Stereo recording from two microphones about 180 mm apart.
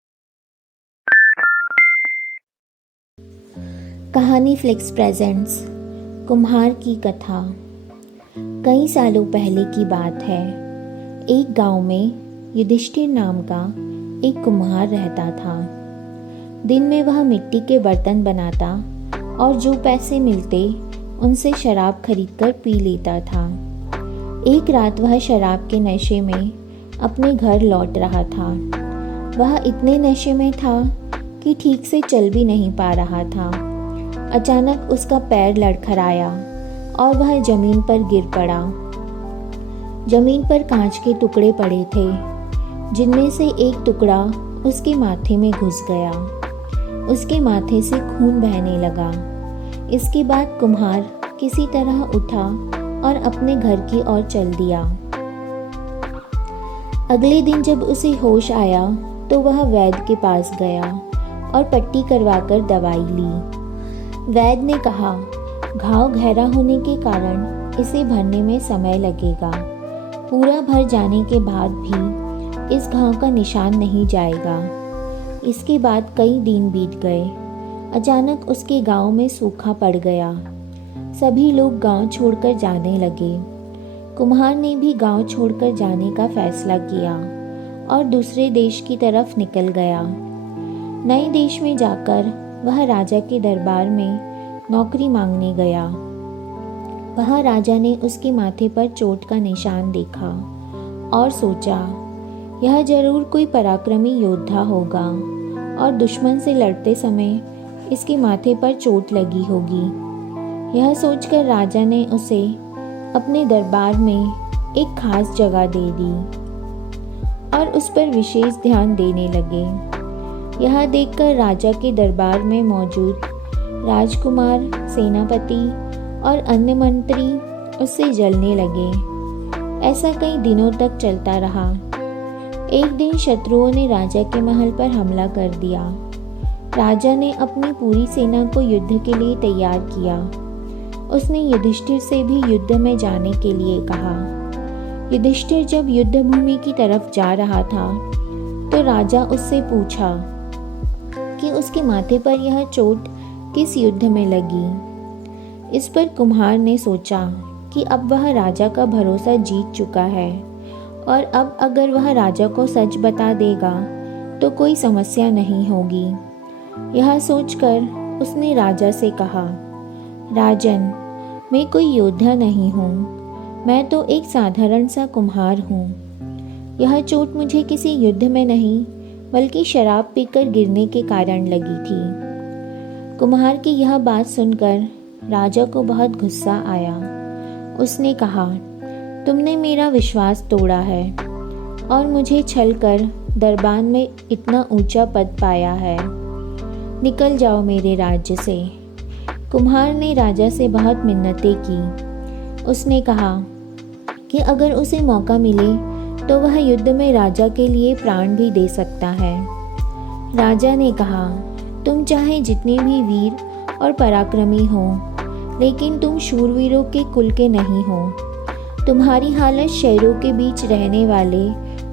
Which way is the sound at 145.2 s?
50° right (ahead or behind).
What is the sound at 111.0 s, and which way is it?
Speech, 55° right (ahead or behind).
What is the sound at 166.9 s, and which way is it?
A woman's voice, 55° right (ahead or behind).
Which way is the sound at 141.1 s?
55° right (ahead or behind).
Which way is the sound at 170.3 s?
55° right (ahead or behind).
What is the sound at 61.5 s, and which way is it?
A woman's voice, 45° right (ahead or behind).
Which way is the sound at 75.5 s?
55° right (ahead or behind).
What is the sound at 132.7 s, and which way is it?
Speech, 55° right (ahead or behind).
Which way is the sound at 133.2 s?
50° right (ahead or behind).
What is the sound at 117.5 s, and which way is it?
Speech, 55° right (ahead or behind).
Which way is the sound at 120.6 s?
60° right (ahead or behind).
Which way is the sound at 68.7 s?
50° right (ahead or behind).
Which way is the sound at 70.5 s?
55° right (ahead or behind).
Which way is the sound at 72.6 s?
55° right (ahead or behind).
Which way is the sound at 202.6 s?
55° right (ahead or behind).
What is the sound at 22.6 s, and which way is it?
A woman's voice, 50° right (ahead or behind).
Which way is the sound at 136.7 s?
55° right (ahead or behind).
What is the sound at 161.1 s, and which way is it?
A woman's voice, 60° right (ahead or behind).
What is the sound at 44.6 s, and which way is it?
A woman's voice, 40° right (ahead or behind).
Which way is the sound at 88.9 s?
60° right (ahead or behind).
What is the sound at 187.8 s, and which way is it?
Speech, 55° right (ahead or behind).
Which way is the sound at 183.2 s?
55° right (ahead or behind).